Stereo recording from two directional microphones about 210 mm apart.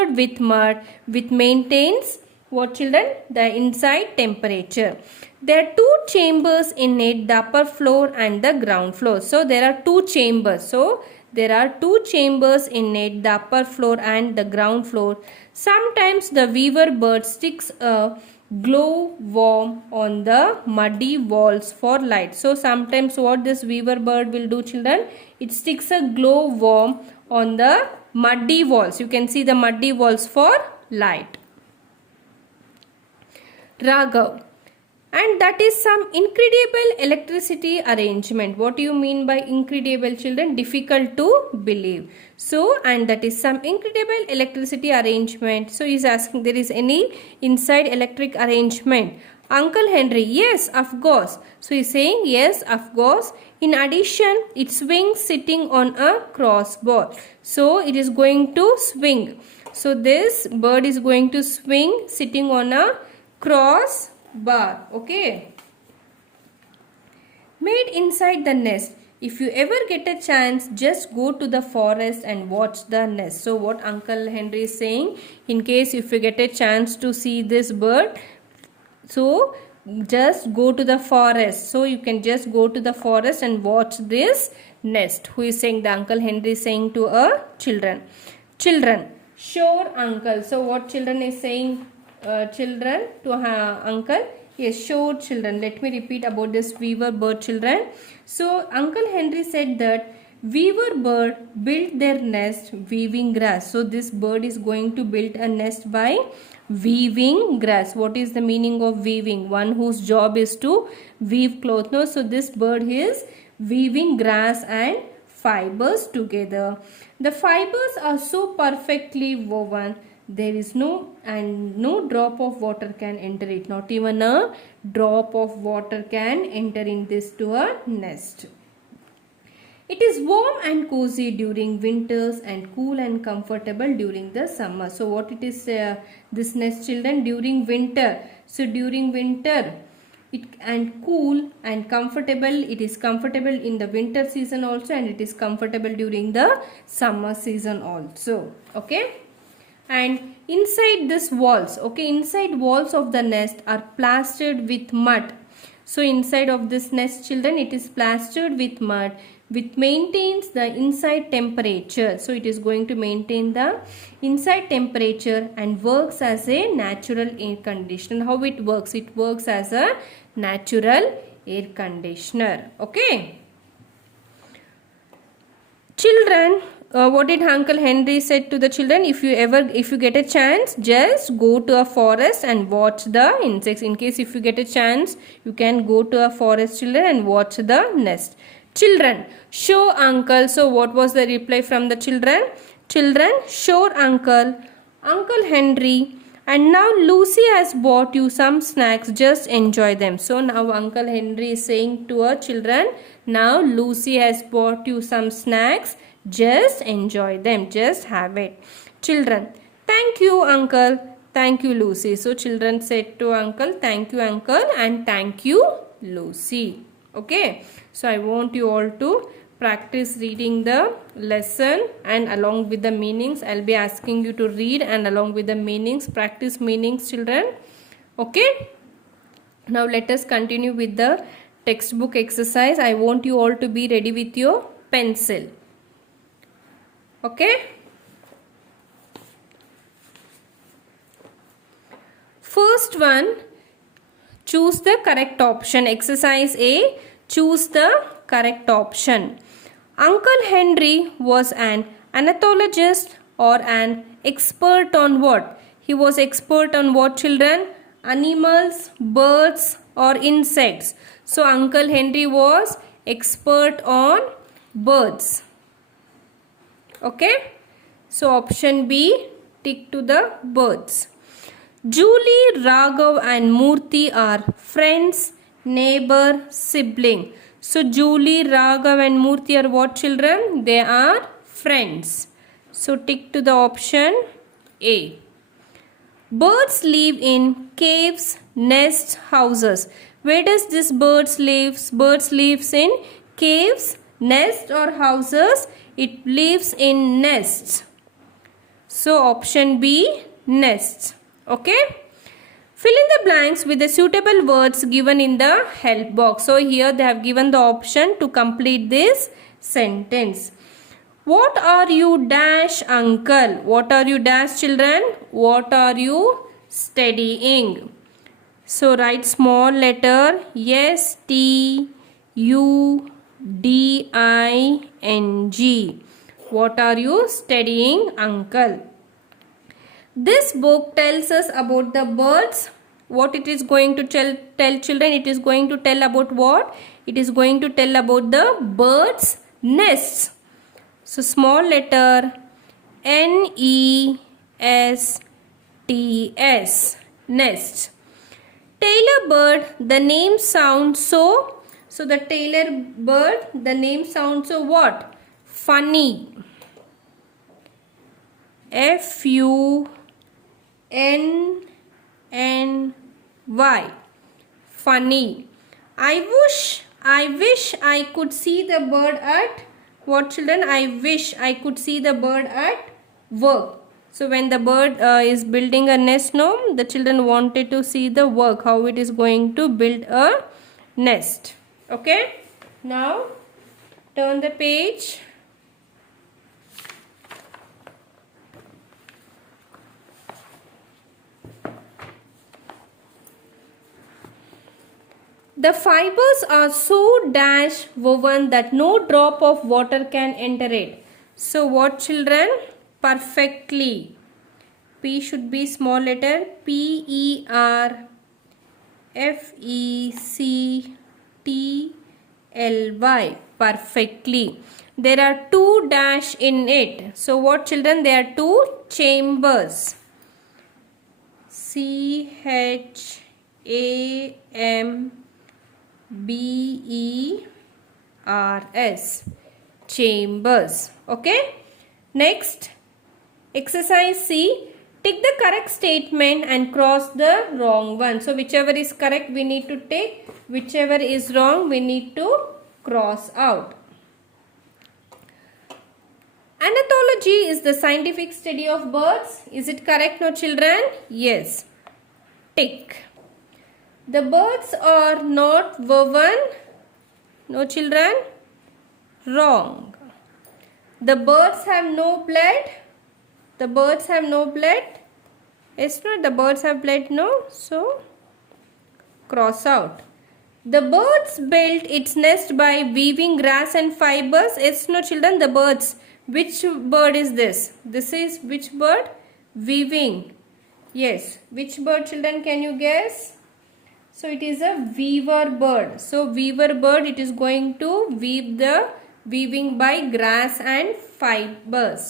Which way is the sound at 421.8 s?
50° right (ahead or behind).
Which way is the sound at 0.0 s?
45° right (ahead or behind).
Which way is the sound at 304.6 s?
55° right (ahead or behind).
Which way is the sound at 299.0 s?
55° right (ahead or behind).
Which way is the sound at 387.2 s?
Centre (ahead or behind).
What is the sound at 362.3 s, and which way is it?
Speech, 55° right (ahead or behind).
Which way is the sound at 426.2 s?
50° right (ahead or behind).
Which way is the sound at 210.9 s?
55° right (ahead or behind).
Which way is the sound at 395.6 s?
45° right (ahead or behind).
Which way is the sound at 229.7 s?
45° right (ahead or behind).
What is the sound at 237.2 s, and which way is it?
Speech, 50° right (ahead or behind).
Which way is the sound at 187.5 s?
45° right (ahead or behind).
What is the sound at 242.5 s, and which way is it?
Speech, 50° right (ahead or behind).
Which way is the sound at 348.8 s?
55° right (ahead or behind).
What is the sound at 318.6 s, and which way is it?
A woman's voice, 55° right (ahead or behind).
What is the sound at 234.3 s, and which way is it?
Speech, 45° right (ahead or behind).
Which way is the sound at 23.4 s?
45° right (ahead or behind).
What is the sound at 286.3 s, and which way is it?
A woman's voice, 55° right (ahead or behind).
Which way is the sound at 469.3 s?
50° right (ahead or behind).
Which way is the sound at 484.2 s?
35° right (ahead or behind).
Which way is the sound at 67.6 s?
50° right (ahead or behind).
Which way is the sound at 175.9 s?
50° right (ahead or behind).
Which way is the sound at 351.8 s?
55° right (ahead or behind).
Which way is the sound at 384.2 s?
40° right (ahead or behind).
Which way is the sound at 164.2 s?
45° right (ahead or behind).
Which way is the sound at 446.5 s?
45° right (ahead or behind).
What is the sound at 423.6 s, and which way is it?
A woman's voice, 50° right (ahead or behind).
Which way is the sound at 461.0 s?
50° right (ahead or behind).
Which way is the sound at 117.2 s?
45° right (ahead or behind).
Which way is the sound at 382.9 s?
35° right (ahead or behind).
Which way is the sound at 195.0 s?
40° right (ahead or behind).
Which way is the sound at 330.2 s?
55° right (ahead or behind).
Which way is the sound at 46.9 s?
50° right (ahead or behind).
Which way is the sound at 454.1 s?
40° right (ahead or behind).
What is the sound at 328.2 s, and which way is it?
A woman's voice, 55° right (ahead or behind).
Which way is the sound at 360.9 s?
55° right (ahead or behind).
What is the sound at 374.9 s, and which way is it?
A woman's voice, 55° right (ahead or behind).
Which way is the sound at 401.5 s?
55° right (ahead or behind).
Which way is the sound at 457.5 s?
50° right (ahead or behind).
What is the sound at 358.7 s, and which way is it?
Speech, 55° right (ahead or behind).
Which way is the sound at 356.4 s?
55° right (ahead or behind).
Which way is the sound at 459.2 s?
55° right (ahead or behind).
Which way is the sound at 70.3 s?
50° right (ahead or behind).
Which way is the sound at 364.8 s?
50° right (ahead or behind).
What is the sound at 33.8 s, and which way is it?
A woman's voice, 50° right (ahead or behind).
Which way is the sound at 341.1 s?
55° right (ahead or behind).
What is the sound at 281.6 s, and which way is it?
A woman's voice, 50° right (ahead or behind).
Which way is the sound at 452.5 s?
50° right (ahead or behind).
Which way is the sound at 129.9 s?
45° right (ahead or behind).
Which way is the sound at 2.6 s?
35° right (ahead or behind).